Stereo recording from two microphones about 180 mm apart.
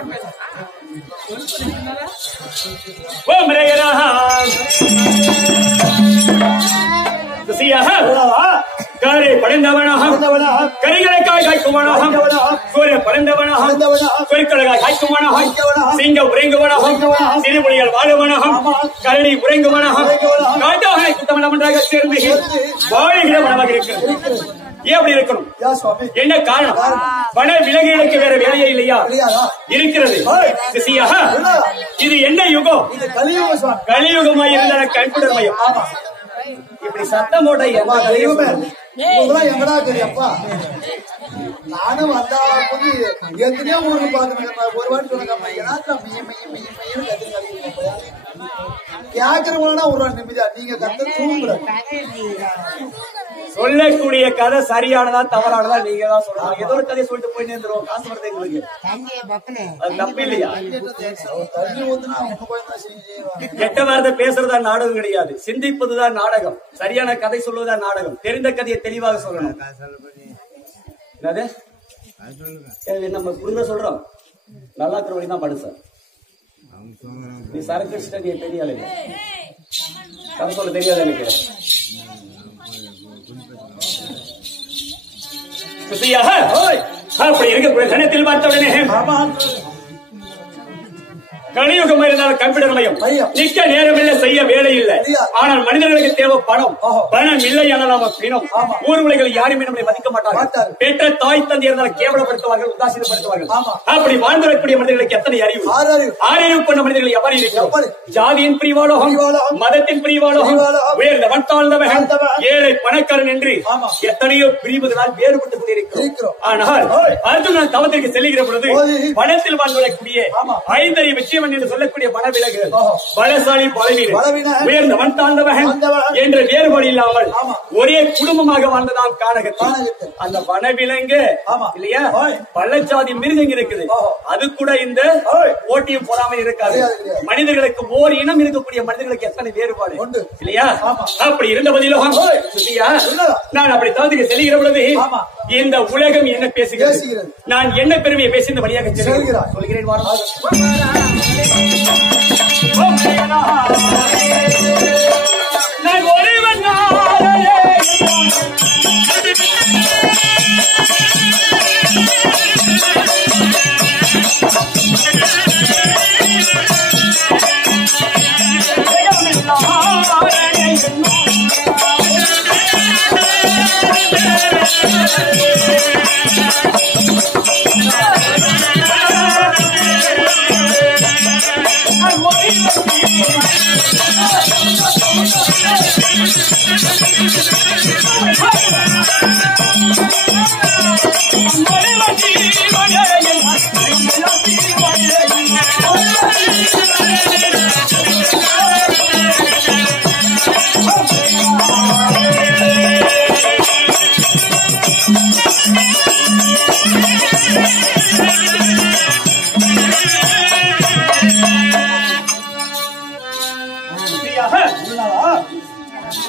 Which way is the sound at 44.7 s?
20° right (ahead or behind).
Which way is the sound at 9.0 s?
5° right (ahead or behind).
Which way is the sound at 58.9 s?
60° right (ahead or behind).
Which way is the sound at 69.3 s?
65° right (ahead or behind).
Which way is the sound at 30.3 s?
20° right (ahead or behind).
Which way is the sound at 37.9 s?
25° right (ahead or behind).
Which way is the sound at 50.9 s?
60° right (ahead or behind).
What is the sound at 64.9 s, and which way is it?
A man's voice, centre (ahead or behind).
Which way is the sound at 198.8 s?
Centre (ahead or behind).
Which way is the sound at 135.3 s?
20° right (ahead or behind).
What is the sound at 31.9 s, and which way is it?
A man's voice, 10° right (ahead or behind).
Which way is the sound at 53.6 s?
5° right (ahead or behind).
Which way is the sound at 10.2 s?
25° right (ahead or behind).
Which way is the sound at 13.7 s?
25° right (ahead or behind).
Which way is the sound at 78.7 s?
35° left (ahead or behind).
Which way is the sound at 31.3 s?
25° right (ahead or behind).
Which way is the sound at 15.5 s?
20° right (ahead or behind).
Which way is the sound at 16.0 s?
Centre (ahead or behind).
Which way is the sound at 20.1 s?
25° right (ahead or behind).